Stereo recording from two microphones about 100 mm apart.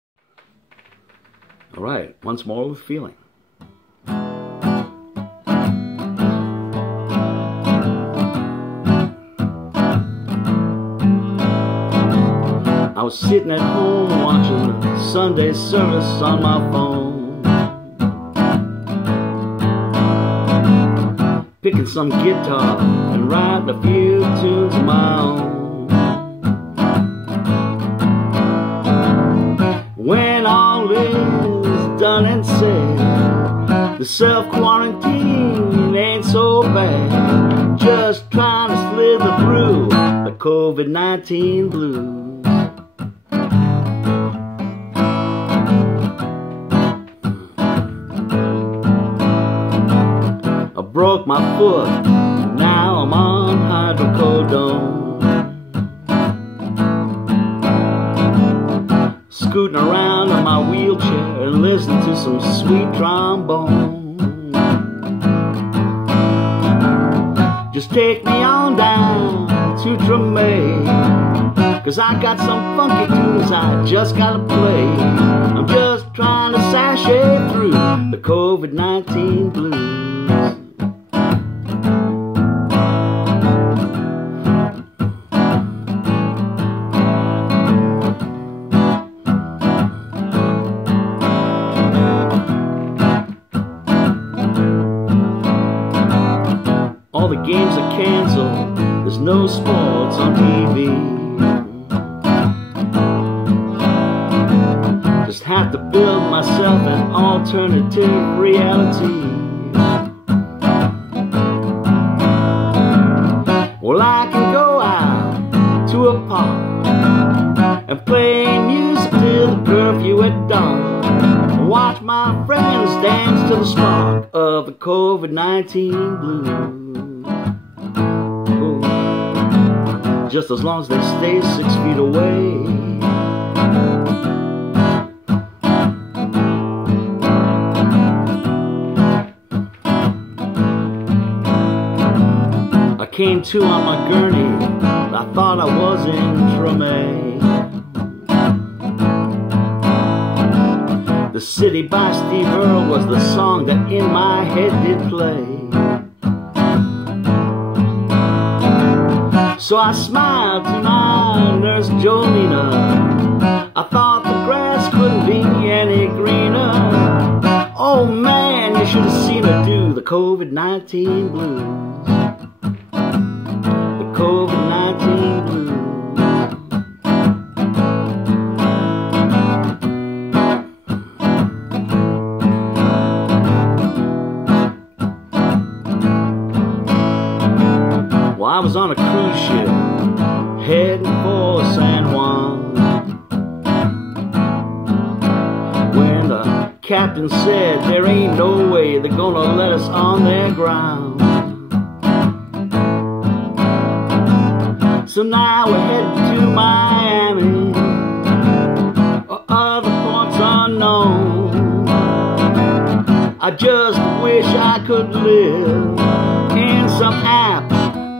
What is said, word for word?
All right, once more with feeling. I was sitting at home watching the Sunday service on my phone, picking some guitar and writing a few tunes of my own. When all is done and said, the self-quarantine ain't so bad, just trying to slither through the COVID nineteen blues. I broke my foot, now I'm on hydrocodone, scooting around in my wheelchair and listening to some sweet trombone. Just take me on down to Treme, 'cause I got some funky tunes I just gotta play. I'm just trying to sashay through the COVID nineteen blues. All the games are canceled, there's no sports on T V. Just have to build myself an alternative reality. Well, I can go out to a park and play music till the curfew at dawn, and watch my friends dance to the spark of the COVID nineteen blues. Just as long as they stay six feet away. I came to on my gurney, I thought I was in Treme. The City by Steve Earle was the song that in my head did play. So I smiled to my nurse Jolena, I thought the grass couldn't be any greener. Oh man, you should have seen her do the COVID nineteen blues. The COVID nineteen blues. Well, I was on a cruise ship heading for San Juan when the captain said there ain't no way they're gonna let us on their ground. So now we're heading to Miami or other ports unknown. I just wish I could live in some app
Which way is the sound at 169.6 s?
50° right (ahead or behind).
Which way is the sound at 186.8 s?
15° right (ahead or behind).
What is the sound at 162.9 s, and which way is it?
Music, 25° right (ahead or behind).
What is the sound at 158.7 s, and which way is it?
Music, 30° right (ahead or behind).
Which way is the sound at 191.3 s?
35° right (ahead or behind).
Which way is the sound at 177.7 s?
30° right (ahead or behind).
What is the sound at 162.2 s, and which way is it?
Speech, 35° right (ahead or behind).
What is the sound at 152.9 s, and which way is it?
Music, 25° left (ahead or behind).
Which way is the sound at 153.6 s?
45° right (ahead or behind).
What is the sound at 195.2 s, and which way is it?
Music, 20° right (ahead or behind).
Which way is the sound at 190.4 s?
45° right (ahead or behind).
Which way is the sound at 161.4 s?
35° right (ahead or behind).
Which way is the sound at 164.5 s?
40° right (ahead or behind).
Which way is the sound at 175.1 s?
25° right (ahead or behind).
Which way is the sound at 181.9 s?
25° right (ahead or behind).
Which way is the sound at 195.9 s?
40° right (ahead or behind).